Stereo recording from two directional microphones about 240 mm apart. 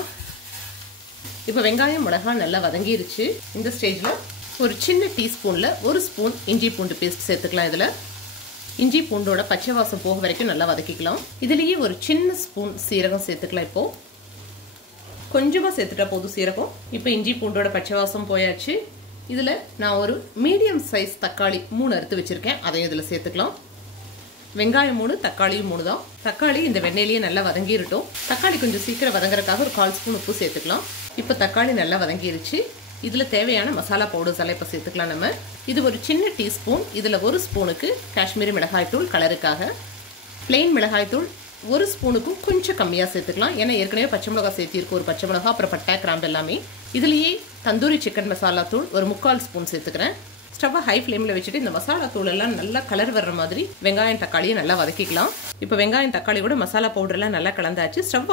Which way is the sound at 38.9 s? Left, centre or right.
Left.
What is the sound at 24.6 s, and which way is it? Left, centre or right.
Speech, left.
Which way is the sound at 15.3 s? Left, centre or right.
Left.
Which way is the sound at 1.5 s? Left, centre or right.
Left.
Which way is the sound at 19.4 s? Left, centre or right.
Left.